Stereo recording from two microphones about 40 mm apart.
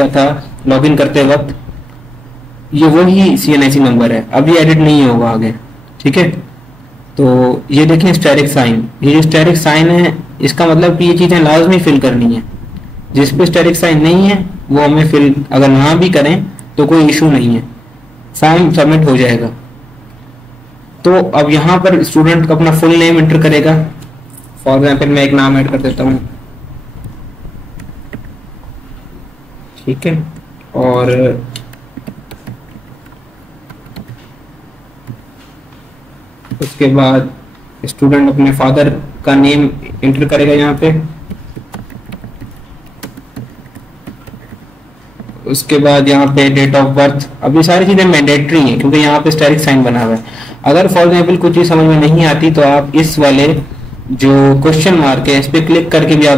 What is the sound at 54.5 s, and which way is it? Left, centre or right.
A man's voice, centre.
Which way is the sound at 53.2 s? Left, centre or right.
Left.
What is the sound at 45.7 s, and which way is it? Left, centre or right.
A man's voice, centre.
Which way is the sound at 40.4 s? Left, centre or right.
Centre.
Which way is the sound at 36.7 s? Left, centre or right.
Centre.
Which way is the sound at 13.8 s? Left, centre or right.
Centre.